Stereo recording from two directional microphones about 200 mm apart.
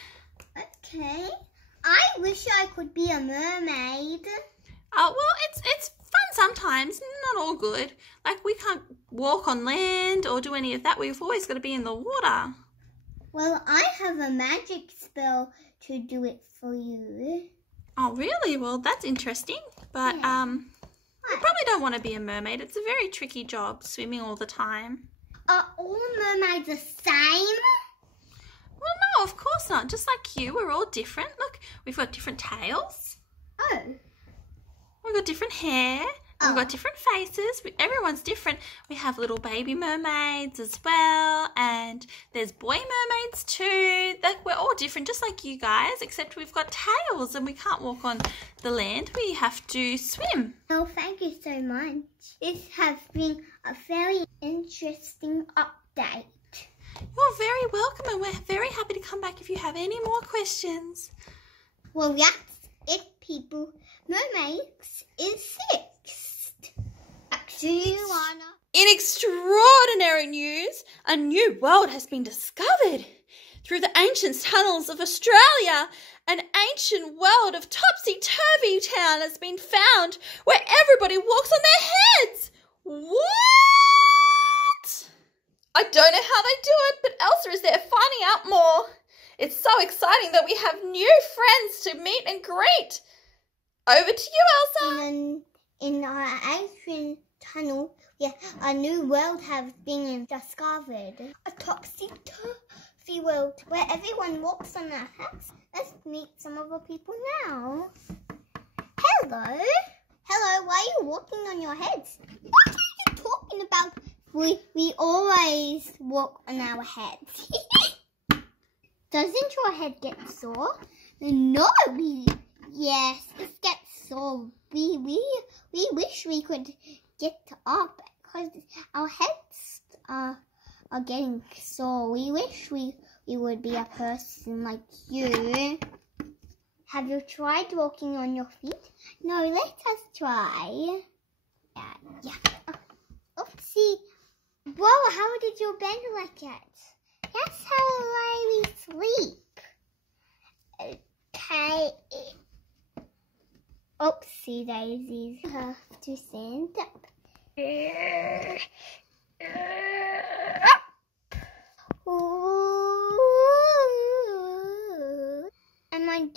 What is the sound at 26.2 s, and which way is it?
A child's voice, 50° left (ahead or behind).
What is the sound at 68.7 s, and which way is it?
Speech, centre (ahead or behind).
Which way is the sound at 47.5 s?
Centre (ahead or behind).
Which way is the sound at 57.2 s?
Centre (ahead or behind).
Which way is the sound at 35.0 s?
Centre (ahead or behind).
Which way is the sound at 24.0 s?
Centre (ahead or behind).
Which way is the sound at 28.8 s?
Centre (ahead or behind).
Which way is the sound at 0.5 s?
60° left (ahead or behind).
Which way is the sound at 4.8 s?
5° left (ahead or behind).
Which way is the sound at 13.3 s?
60° left (ahead or behind).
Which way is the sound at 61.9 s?
20° left (ahead or behind).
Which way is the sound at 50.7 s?
50° left (ahead or behind).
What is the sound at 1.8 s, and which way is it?
A child's voice, 55° left (ahead or behind).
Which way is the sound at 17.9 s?
5° right (ahead or behind).